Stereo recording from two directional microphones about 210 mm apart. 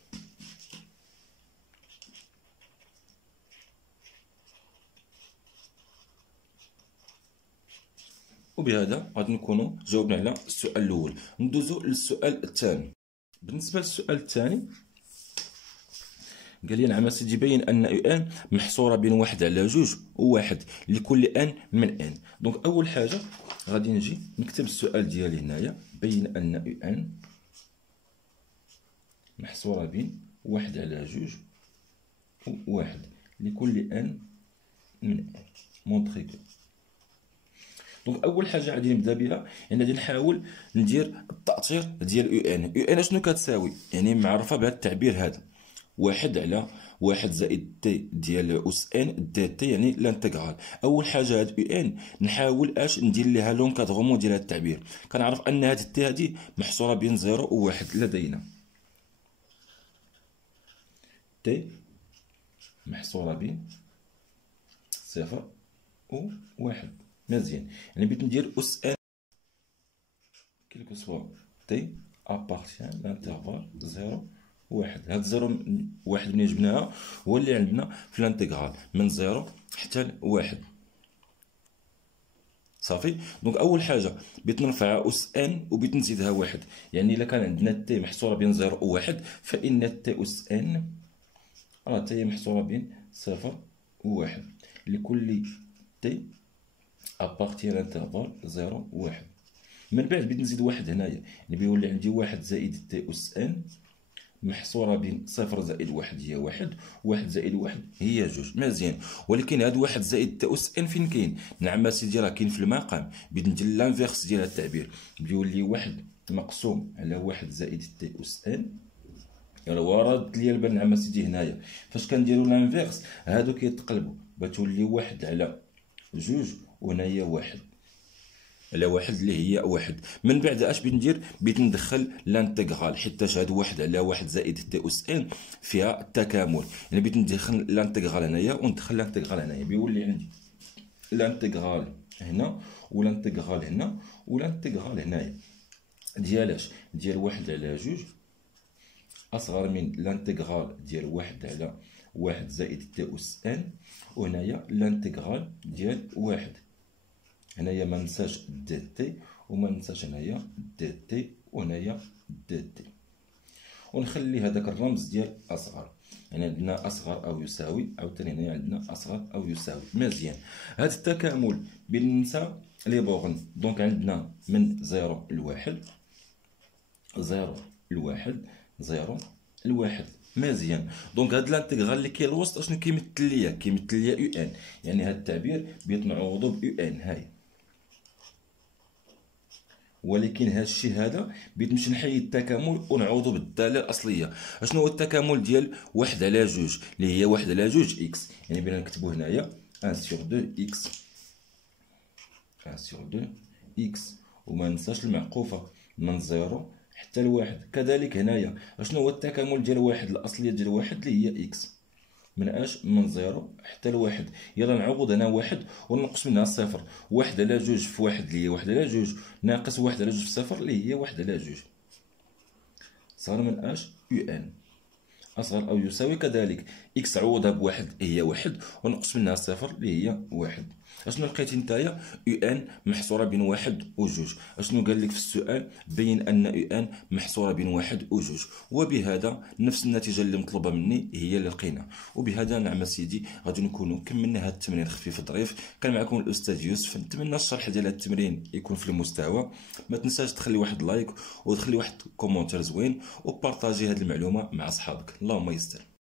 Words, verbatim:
وبهذا غادي نكونوا جاوبنا على السؤال الاول. ندوزو للسؤال الثاني. بالنسبه للسؤال الثاني قال لي نعم سيدي بين ان ان محصوره بين واحد على جوج وواحد لكل ان من ان. دونك اول حاجه غادي نجي نكتب السؤال ديالي هنايا بين ان ان محصوره بين واحد على جوج وواحد لكل ان من ان مونطري كو. دونك اول حاجه غادي نبدا بها يعني غادي نحاول ندير التاثير ديال يو ان. يو ان شنو كتساوي؟ يعني معرفه بهذا التعبير هذا واحد على واحد زائد تي ديال اس ان دي تي يعني لانتيغرال. اول حاجه هاد يو ان نحاول اش ندير ليها لونكادغومون ديال هاد التعبير. كنعرف ان هاد التي هادي محصوره بين زيرو وواحد لدينا تي محصوره بين صفر وواحد. مزيان يعني بغيت ندير اس ان كيلكو سوا تي ابارتيان لانترفال زيرو واحد. هاد زيرو واحد ملي جبناها هو اللي عندنا في لانتيغرال من زيرو حتى لواحد صافي. دونك اول حاجه بغيت نرفع اس ان وبغيت نزيدها واحد. يعني الا كان عندنا تي محصوره بين زيرو وواحد فان تي اس ان راه تي محصوره بين صفر وواحد لكل تي ابارتي لانترفال زيرو واحد. من بعد بغيت نزيد واحد هنايا يعني بيولي عندي واحد زائد تي اس ان محصوره بين صفر زائد واحد هي واحد، واحد زائد واحد هي جوج. مزيان ولكن هاد واحد زائد تي اس ان فين كاين؟ نعم سيدي راه كاين في المقام. بغيت ندير لانفيرس ديال هاد التعبير بيولي واحد مقسوم على واحد زائد تي اس ان. يلا ورد ليا البال نعم سيدي هنايا فاش كنديروا لانفيرس هادو كيتقلبوا بتولي واحد على جوج وهنايا واحد على واحد اللي هي واحد. من بعد اش بغيت ندير؟ بغيت ندخل لانتيغرال حيتاش هاد واحد على واحد زائد تي اس ان فيها التكامل. يعني بغيت ندخل لانتيغرال هنايا وندخل لانتيغرال هنايا بيولي عندي لانتيغرال هنا ولانتيغرال هنا ولانتيغرال هنايا ديالاش ديال واحد على جوج اصغر من لانتيغرال ديال واحد على واحد زائد تي اس ان وهنايا لانتيغرال ديال واحد. هنايا ما ننساش دي تي وما ننساش هنايا دي تي وهنايا دي تي ونخلي هذاك الرمز ديال اصغر. يعني عندنا اصغر او يساوي عاوتاني هنايا عندنا اصغر او يساوي. مزيان هذا التكامل بننسى لي بورن. دونك عندنا من زيرو لواحد زيرو لواحد زيرو لواحد. مزيان دونك هاد لانتيغرال اللي كاين الوسط اشنو كيمثل ليا؟ كيمثل ليا يو ان. يعني هاد التعبير بغيت نعوضو بيو ان هاي. ولكن هاد الشيء هذا بغيت نمشي نحيد التكامل ونعوضو بالداله الاصليه. اشنو هو التكامل ديال واحد على جوج اللي هي واحد على جوج اكس؟ يعني بغينا نكتبو هنايا واحد سور اثنين اكس واحد سور اثنين اكس وما ننساش المعقوفه من زيرو حتى لواحد. كذلك هنايا اشنو هو التكامل ديال واحد الاصليه ديال واحد اللي هي اكس من اش من زيرو حتى لواحد. يلا نعوض هنا واحد وننقص منها صفر. واحد على جوج في واحد اللي هي واحد على جوج ناقص واحد على جوج في صفر اللي هي واحد على جوج صار من اش يو ان اصغر او يساوي. كذلك اكس عوضها بواحد هي واحد ونقص منها صفر اللي هي واحد. اشنو لقيتي نتايا؟ يو ان محصوره بين واحد وجوج. اشنو قال لك في السؤال؟ بين ان يو ان محصوره بين واحد وجوج. وبهذا نفس النتيجه اللي مطلوبه مني هي اللي لقينا. وبهذا نعم سيدي غادي نكونوا كملنا هذا التمرين خفيف الظريف. كان معكم الاستاذ يوسف. نتمنى الشرح ديال هذا التمرين يكون في المستوى. ما تنساش تخلي واحد لايك وتخلي واحد كومونتير زوين وبارطاجي هذه المعلومه مع اصحابك. اللهم يستر.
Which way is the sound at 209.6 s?
55° left (ahead or behind).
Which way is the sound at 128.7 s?
45° left (ahead or behind).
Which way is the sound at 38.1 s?
55° left (ahead or behind).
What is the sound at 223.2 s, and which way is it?
Speech, 55° left (ahead or behind).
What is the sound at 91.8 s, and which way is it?
Speech, 50° left (ahead or behind).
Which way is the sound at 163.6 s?
55° left (ahead or behind).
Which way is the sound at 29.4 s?
55° left (ahead or behind).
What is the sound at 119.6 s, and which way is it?
A man's voice, 50° left (ahead or behind).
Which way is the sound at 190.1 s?
55° left (ahead or behind).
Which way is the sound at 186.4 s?
55° left (ahead or behind).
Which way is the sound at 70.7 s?
50° left (ahead or behind).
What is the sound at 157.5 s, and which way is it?
Speech, 55° left (ahead or behind).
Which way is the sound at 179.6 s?
50° left (ahead or behind).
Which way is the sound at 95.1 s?
50° left (ahead or behind).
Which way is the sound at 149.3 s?
50° left (ahead or behind).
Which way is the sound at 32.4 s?
55° left (ahead or behind).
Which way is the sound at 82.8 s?
45° left (ahead or behind).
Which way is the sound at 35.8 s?
55° left (ahead or behind).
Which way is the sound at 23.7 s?
55° left (ahead or behind).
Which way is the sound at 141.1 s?
55° left (ahead or behind).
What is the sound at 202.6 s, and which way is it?
Speech, 50° left (ahead or behind).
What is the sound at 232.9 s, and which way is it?
Speech, 50° left (ahead or behind).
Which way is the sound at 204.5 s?
55° left (ahead or behind).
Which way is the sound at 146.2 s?
55° left (ahead or behind).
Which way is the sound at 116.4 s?
50° left (ahead or behind).